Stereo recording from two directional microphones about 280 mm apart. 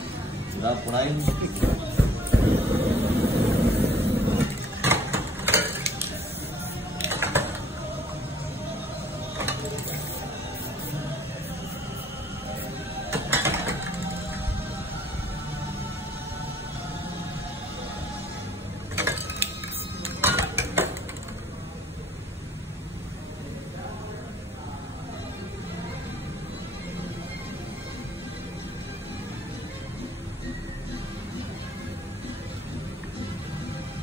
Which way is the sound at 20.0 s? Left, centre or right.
Centre.